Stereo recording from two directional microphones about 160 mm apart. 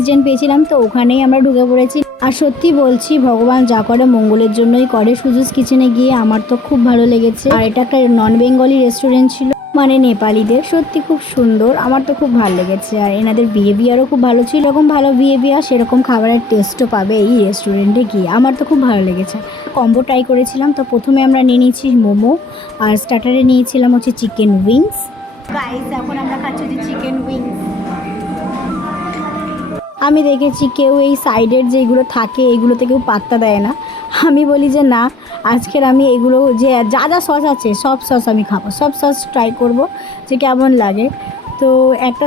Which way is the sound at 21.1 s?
35° left (ahead or behind).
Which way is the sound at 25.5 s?
Centre (ahead or behind).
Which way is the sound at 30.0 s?
30° left (ahead or behind).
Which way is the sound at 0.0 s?
35° left (ahead or behind).